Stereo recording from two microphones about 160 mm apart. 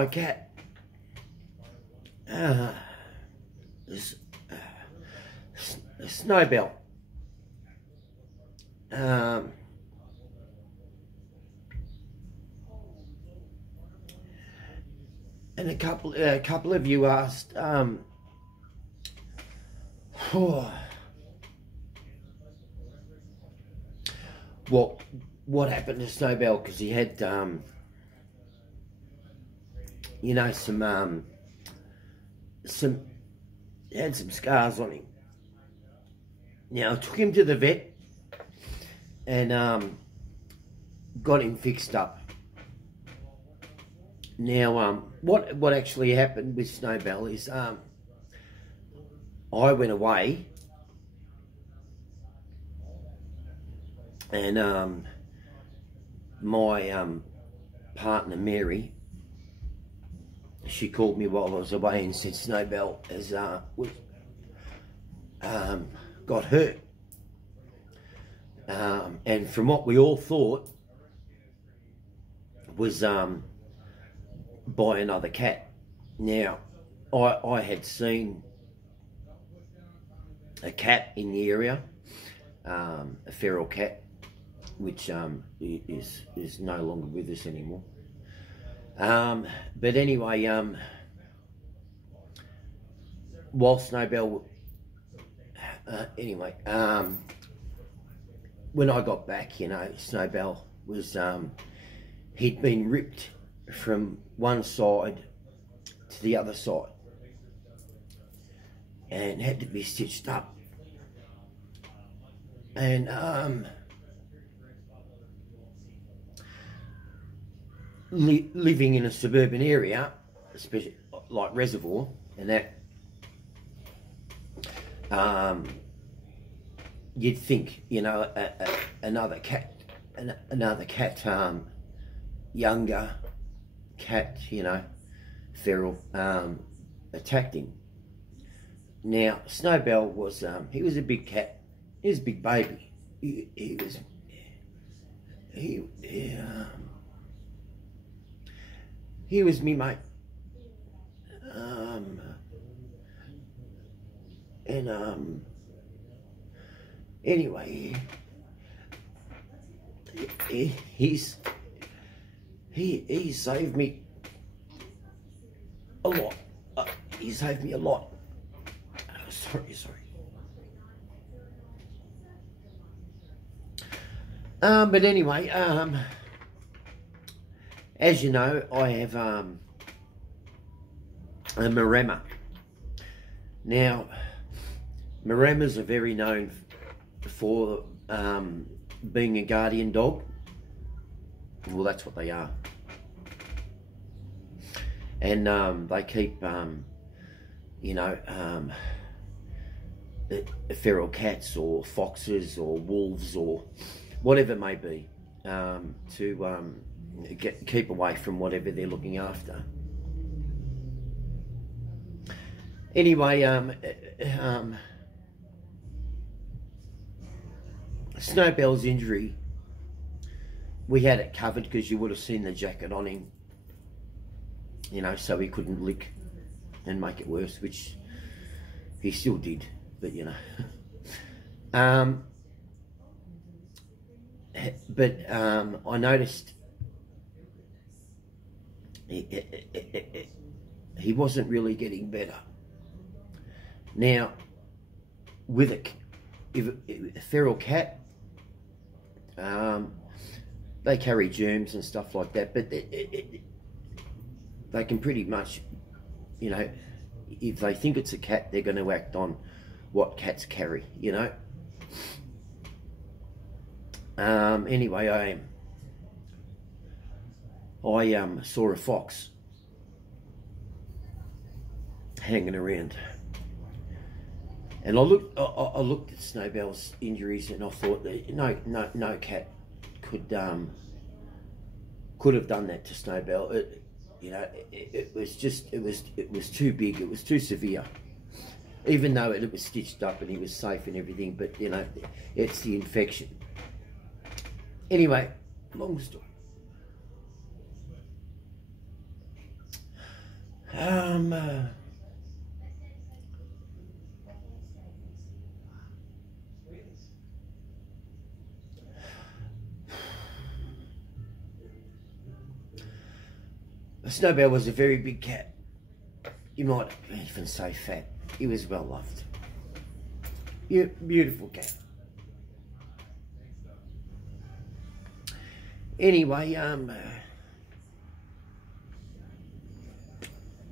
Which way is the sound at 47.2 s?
25° right (ahead or behind).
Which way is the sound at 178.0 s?
25° right (ahead or behind).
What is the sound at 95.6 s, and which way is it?
Speech, 25° right (ahead or behind).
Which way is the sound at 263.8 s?
25° right (ahead or behind).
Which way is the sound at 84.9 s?
25° right (ahead or behind).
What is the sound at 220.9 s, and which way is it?
Speech, 25° right (ahead or behind).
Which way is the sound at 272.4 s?
20° right (ahead or behind).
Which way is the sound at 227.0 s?
25° right (ahead or behind).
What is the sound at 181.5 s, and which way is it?
Speech, 25° right (ahead or behind).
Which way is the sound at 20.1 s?
30° right (ahead or behind).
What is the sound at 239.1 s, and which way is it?
Speech, 25° right (ahead or behind).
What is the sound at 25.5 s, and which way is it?
Speech, 30° right (ahead or behind).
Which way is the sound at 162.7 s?
25° right (ahead or behind).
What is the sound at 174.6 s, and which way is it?
Speech, 25° right (ahead or behind).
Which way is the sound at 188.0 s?
25° right (ahead or behind).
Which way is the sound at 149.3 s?
25° right (ahead or behind).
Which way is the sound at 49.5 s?
25° right (ahead or behind).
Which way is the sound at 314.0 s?
30° right (ahead or behind).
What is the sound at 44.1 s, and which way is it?
Speech, 25° right (ahead or behind).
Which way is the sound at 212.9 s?
25° right (ahead or behind).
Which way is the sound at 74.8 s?
25° right (ahead or behind).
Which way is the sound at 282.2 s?
30° right (ahead or behind).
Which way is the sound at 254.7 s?
30° right (ahead or behind).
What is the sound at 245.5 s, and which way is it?
Speech, 25° right (ahead or behind).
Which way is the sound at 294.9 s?
30° right (ahead or behind).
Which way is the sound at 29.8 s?
25° right (ahead or behind).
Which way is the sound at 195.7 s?
25° right (ahead or behind).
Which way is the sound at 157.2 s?
30° right (ahead or behind).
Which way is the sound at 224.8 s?
25° right (ahead or behind).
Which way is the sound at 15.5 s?
25° right (ahead or behind).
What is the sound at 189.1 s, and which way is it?
Speech, 25° right (ahead or behind).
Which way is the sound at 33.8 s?
25° right (ahead or behind).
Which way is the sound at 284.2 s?
25° right (ahead or behind).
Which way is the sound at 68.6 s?
30° right (ahead or behind).